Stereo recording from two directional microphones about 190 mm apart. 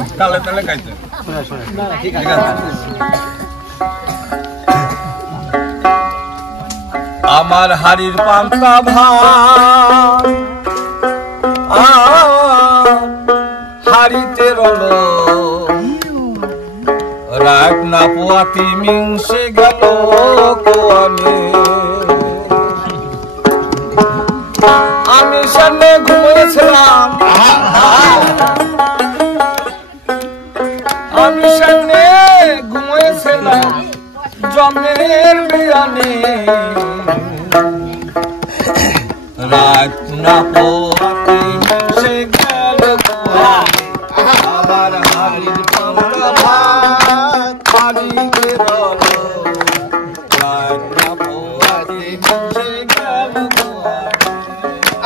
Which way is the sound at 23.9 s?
20° left (ahead or behind).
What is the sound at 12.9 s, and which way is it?
Music, 35° left (ahead or behind).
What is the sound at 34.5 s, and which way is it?
Music, 5° left (ahead or behind).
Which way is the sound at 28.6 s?
10° left (ahead or behind).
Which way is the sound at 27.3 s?
50° left (ahead or behind).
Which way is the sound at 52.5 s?
Centre (ahead or behind).